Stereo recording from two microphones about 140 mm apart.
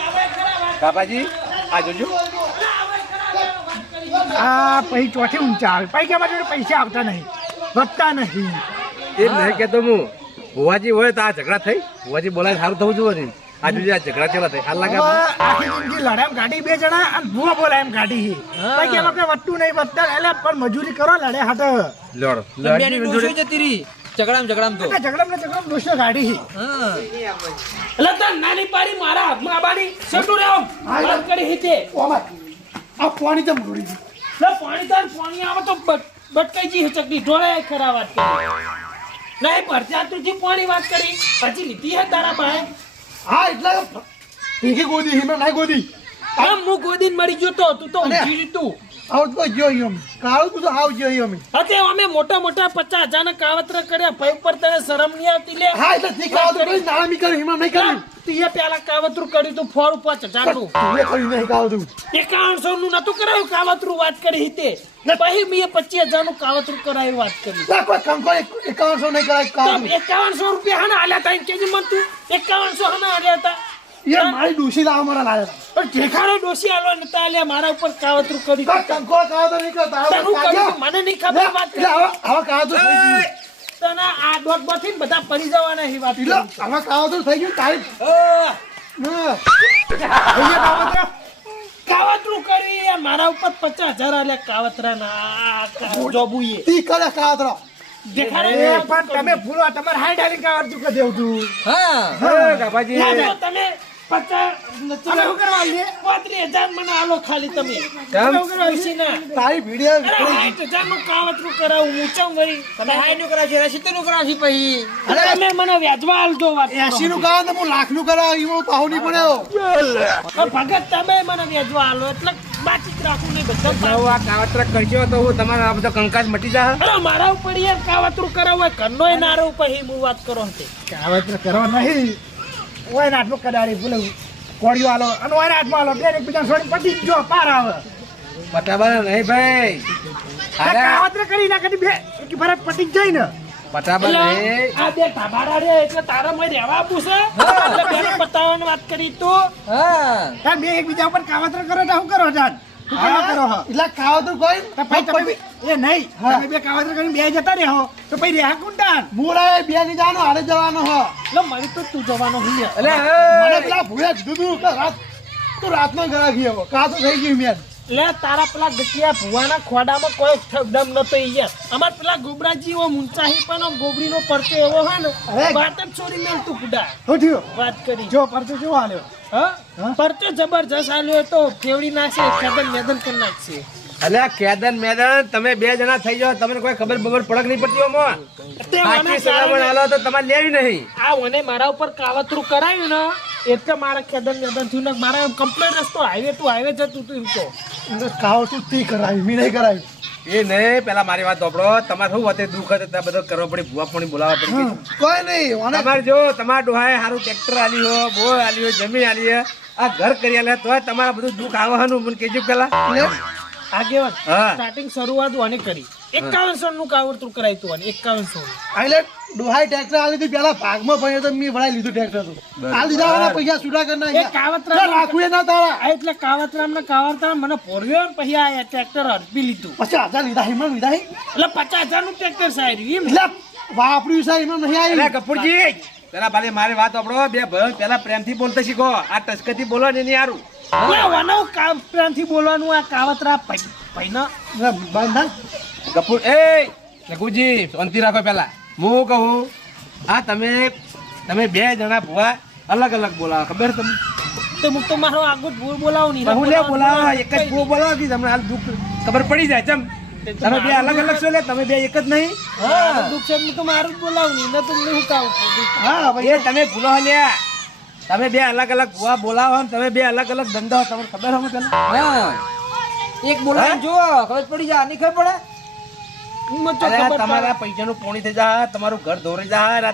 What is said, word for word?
બાપાજી આ જોજો આ પછી ચોથી ઊંચા આવે પછી કે અમારી જોડે પૈસા આવતા નહીં વધતા નહીં એમ નહીં કહેતો હું ભુવાજી હોય તો આ ઝઘડા થઈ ભુવાજી બોલાય સારું થવું જોઈએ ને આ જોજે આ ઝઘડા ચેલા થાય હાલ લાગે આખી જિંદગી લડામ ગાડી બે જણા અને ભુવા બોલાય એમ ગાડી પછી કે આપણે વધતું નહીં વધતા એટલે પણ મજૂરી કરો લડે હાટ લડો લડી જોડે જતી રહી ઝઘડામ ઝઘડામ તો ઝઘડામ ને ઝઘડામ દોસ્તો ગાડી હા એટલે તને નાની પાડી મારા હાથમાં આબાની છોટું રામ વાત કરી હિતે ઓમા આ પાણી તો મોડી લે પાણી તો પાણી આવે તો બટકાઈ જી ચકડી ઢોળે ખરા વાત કરી નહીં પરત્યા તુજી પાણી વાત કરી પછી લીધી હે તારા ભાઈ હા એટલે ભીખી ગોદી હિમે નહીં ગોદી અરે હું ગોદીન મરી ગયો તો તું તો ઊંઘી તું આવ તો જોઈ અમે કાળું તું તો આવ જોઈ અમે અતે અમે મોટા મોટા પચાસ હજાર ના કાવત્ર કર્યા ભાઈ પર તને શરમ નહીં આવતી લે હા એટલે તી કાવત્ર કરી નામી કરી હિમે નહીં કરી તીએ પેલા કાવતરું કર્યું તું ફોર પાંચ હજાર નું તીએ કરી નહીં કાવતરું એકાવનસો નું નતું કરાયું કાવતરું વાત કરી હિતે ને પછી મે પચીસ હજાર નું કાવતરું કરાયું વાત કરી ના કોઈ કામ કોઈ એકાવનસો નહીં કરાય કામ એકાવનસો રૂપિયા હના આલ્યા તા કે મન તું એકાવનસો હના આલ્યા તા ये मारी डोसी लाव मारा लाया और ठेकानो डोसी आलो नता आल्या मारा ઉપર કાવતરું કરી કંકો કાવતર નહીં કરતા મને નહીં ખબર વાત હવે હવે કાવતર થઈ ગયું તને આ ડોટ બથી બધા પડી જવાના હી વાત હવે કાવતર થઈ ગયું તારી કાવતરું કરી મારા ઉપર પચાસ હજાર આલ્યા કાવતરા ના જોબુએ તી કરે કાવતરા દેખાડે પણ તમે ભૂલો તમાર હાઈ ડાલિંગ કાવતરું કે દેવ તું હા હા બાપાજી તમે પચાસ નચલે હું કરવા લે પાંત્રીસ હજાર મને આલો ખાલી તમે કેમ કરવા છે ના તારી વિડિયો સાઠ હજાર નું કાવતરું કરાવું ઊંચમ વરી તમે હાઈ નું કરાવ છે સિત્તેર નું કરાવ છે પછી અરે તમે મને વ્યાજવા આલજો વાત એંસી નું કરાવ તો હું લાખ નું કરાવ ઈવો પાહો નહીં પડ્યો ભગત તમે મને વ્યાજવા આલો એટલે બાકી રાખું નહીં બધા આ કાવતરા કરજો તો હું તમારા આ બધો કંકાસ મટી જા અરે મારા ઉપર યાર કાવતરું કરાવ ઘરનોય નારો પછી હું વાત કરો હતે કાવતરા કરવા નહીં ઓય નાટલો કડારી બોલે કોડિયો આલો અને ઓય નાટમાં આલો બે એક બીજા છોડી પટી જો પાર આવે બટાબા નહીં ભાઈ અરે કાવતરા કરી ના કદી બે કે ફરક પટી જાય ને બટાબા નહીં આ બે ટાબાડા રે એટલે તારા મય રહેવા પૂછે એટલે બેને પતાવવાની વાત કરી તો હા બે એક બીજા ઉપર કાવતરા કરો તો હું કરો જાન હા કરો એટલે કાવતર કોઈ તો ભાઈ તમે એ નહીં તમે બે કાવતર કરીને બે જતા રહો તો પછી રેહા કુંડાન બોલાય બે ની જાનો હાડે જવાનો હો એટલે મારી તો તું જવાનો હી એટલે મને પેલા ભૂયા કીધું કે રાત તું રાતનો ઘરા ગયો કા તો થઈ ગયું મેં લે તારા પેલા ગટિયા ભુવાના ખોડામાં કોઈ દમ નતો યાર અમાર પેલા ગોબરાજીઓ મુંચાહી પણ ગોબરીનો પરચો એવો હે ને વાત જ છોડી મેલ તું કુડા હો થયો વાત કરી જો પરચો જો આલ્યો હા પરચો જબરજસ્ત આલ્યો તો ફેવડી નાખશે ખેદન મેદન કરી નાખશે અલ્યા ખેદન મેદન તમે બે જણા થઈ જાવ તમને કોઈ ખબર બબર પડક નહીં પડતી ઓમો બાકી સલામણ આલો તો તમારે લેવી નહીં આ ઓને મારા ઉપર કાવતરું કરાવ્યું ને એટલે મારા ખેદન મેદન થયું ને મારા કમ્પ્લીટ રસ્તો હાઈવે ટુ હાઈવે જતું તું તો કાવતરું તી કરાવી મી નહીં કરાવી એ નહીં પેલા મારી વાત સાંભળો તમારે શું વાતે દુઃખ હતા બધો કરવો પડી ભૂવા પાણી બોલાવવા પડી કોઈ નહીં તમારે જો તમારા ડોહાએ સારું ટ્રેક્ટર આલી હો બો આલી હો જમીન આલી હો આ ઘર કરી આલે તો તમારા બધું દુઃખ આવવાનું મને કહેજો પેલા આગેવાન સ્ટાર્ટિંગ શરૂઆત ઓને કરી એકાવનસો નું કાવતરું કરાય તું અને એકાવનસો એટલે ડોહાઈ ટ્રેક્ટર આલી તો પેલા ભાગમાં ભણ્યો તો મી ભણાઈ લીધું ટ્રેક્ટર તો આ લીધા પૈસા સુડા કર ના એ કાવતરા રાખુએ ના તારા એટલે કાવતરામ ને કાવતરા મને પોરવ્યો ને પછી આ ટ્રેક્ટર હરપી લીધું પચાસ હજાર લીધા હિમણ લીધા એટલે પચાસ હજાર નું ટ્રેક્ટર સાર્યું એમ એટલે વાપર્યું છે એમાં નહીં આવી એટલે કપૂરજી પેલા ભાઈ મારી વાત આપણો બે ભાઈ પેલા પ્રેમથી બોલતા શીખો આ ટસકથી બોલો ને નહીં હારું વનો કામ પ્રેમથી બોલવાનું આ કાવતરા પૈના બંધન કપૂર એ લગુજી શાંતિ રાખો પેલા હું કહું આ તમે તમે બે જણા ભુવા અલગ અલગ બોલાવો ખબર તમને તો મુક તો મારો આગળ ભૂ બોલાવ નહીં હું લે બોલાવો એક જ ભૂ બોલાવતી તમને હાલ દુઃખ ખબર પડી જાય ચમ તમે બે અલગ અલગ છો લે તમે બે એક જ નહીં હા દુઃખ છે હું તો મારું જ બોલાવ નહીં ન તો હું કાવ હા ભાઈ તમે ભૂલો લ્યા તમે બે અલગ અલગ ભુવા બોલાવો તમે બે અલગ અલગ ધંધો તમને ખબર હમ પેલા હા એક બોલાવ જો ખબર પડી જાય નહીં ખબર પડે તમારા પૈસાનું પોણી થઈ જાય તમારું ઘર ધોરી જાય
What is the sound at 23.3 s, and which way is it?
A man's voice, 45° left (ahead or behind).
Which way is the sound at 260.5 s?
20° left (ahead or behind).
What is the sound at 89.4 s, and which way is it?
Speech, centre (ahead or behind).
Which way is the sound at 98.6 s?
25° left (ahead or behind).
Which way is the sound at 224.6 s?
5° left (ahead or behind).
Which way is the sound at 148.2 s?
45° left (ahead or behind).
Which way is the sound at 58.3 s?
30° left (ahead or behind).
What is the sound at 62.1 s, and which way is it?
Speech, 55° left (ahead or behind).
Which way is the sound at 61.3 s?
15° left (ahead or behind).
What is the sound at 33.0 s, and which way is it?
A man's voice, 15° left (ahead or behind).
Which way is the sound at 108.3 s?
30° left (ahead or behind).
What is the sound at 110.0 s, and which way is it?
Speech, 50° left (ahead or behind).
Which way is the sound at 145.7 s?
35° left (ahead or behind).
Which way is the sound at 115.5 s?
50° left (ahead or behind).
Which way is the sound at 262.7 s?
30° left (ahead or behind).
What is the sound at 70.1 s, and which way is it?
Speech, 30° left (ahead or behind).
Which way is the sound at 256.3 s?
15° left (ahead or behind).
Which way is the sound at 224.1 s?
25° left (ahead or behind).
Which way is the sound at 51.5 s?
50° left (ahead or behind).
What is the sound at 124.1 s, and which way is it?
Speech, 20° left (ahead or behind).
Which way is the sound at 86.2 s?
5° left (ahead or behind).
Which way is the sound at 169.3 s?
25° left (ahead or behind).